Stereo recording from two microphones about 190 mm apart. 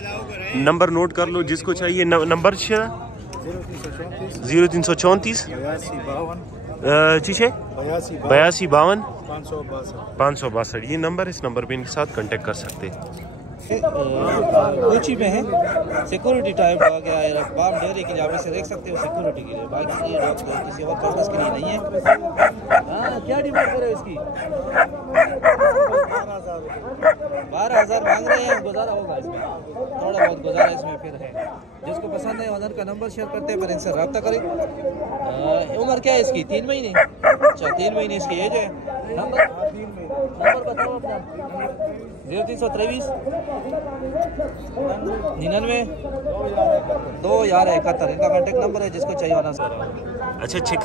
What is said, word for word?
Number note कर लो जिसको चाहिए। नंबर जीरो तीन सौ चौंतीस चीचे बयासी बावन पाँच सौ बासठ ये नंबर, इस नंबर पे इनके साथ कांटेक्ट कर सकते हैं। कोची में है सिक्योरिटी टाइप डॉग है, बाम डेयरी के लिए आप इसे देख सकते हो सिक्योरिटी के लिए, बाकी ये डॉग किसी और पर्पस के लिए नहीं है। हाँ क्या डिमांड कर रहे हो इसकी? बारह हजार मांग रहे हैं, गुजारा होगा इसमें, थोड़ा बहुत गुजारा इसमें फिर है। जिसको पसंद है ओनर का नंबर शेयर करते हैं, पर इनसे रब्ता करें। उम्र क्या है इसकी? तीन महीने अच्छा तीन महीने इसकी एज है। नंबर नंबर बताओ अपना। जीरो तीन सौ तेईस निन्यानवे दो ग्यारह इकहत्तर इनका कॉन्टेक्ट नंबर है, जिसको चाहिए होना सर। अच्छा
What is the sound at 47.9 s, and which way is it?
Speech, 35° right (ahead or behind).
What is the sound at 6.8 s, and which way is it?
Speech, 15° left (ahead or behind).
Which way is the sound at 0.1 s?
60° left (ahead or behind).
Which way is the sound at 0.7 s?
15° left (ahead or behind).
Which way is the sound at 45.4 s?
45° right (ahead or behind).